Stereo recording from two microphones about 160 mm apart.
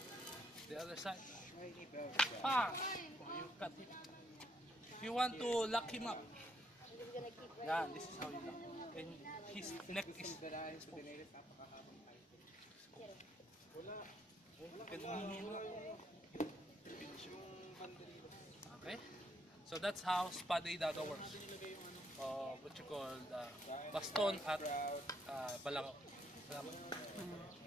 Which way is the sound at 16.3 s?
50° left (ahead or behind).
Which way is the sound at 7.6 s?
5° left (ahead or behind).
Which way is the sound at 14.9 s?
50° left (ahead or behind).